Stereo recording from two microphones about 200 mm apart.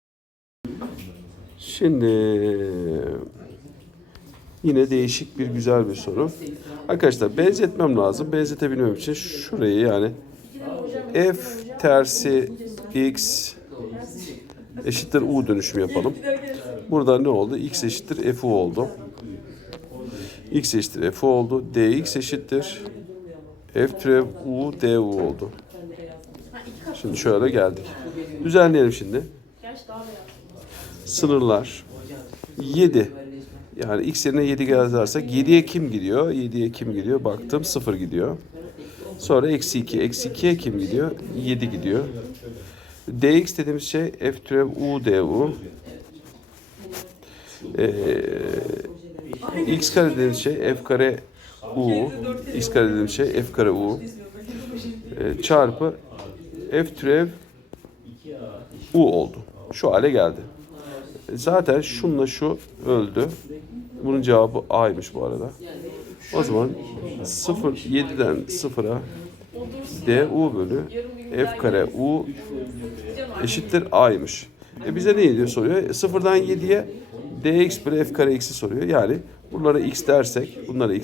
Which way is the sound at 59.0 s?
Centre (ahead or behind).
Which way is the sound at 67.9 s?
5° right (ahead or behind).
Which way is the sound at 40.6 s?
Centre (ahead or behind).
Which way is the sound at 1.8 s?
5° right (ahead or behind).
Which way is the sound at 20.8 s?
5° right (ahead or behind).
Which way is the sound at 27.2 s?
5° right (ahead or behind).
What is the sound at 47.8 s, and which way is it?
Speech, 5° right (ahead or behind).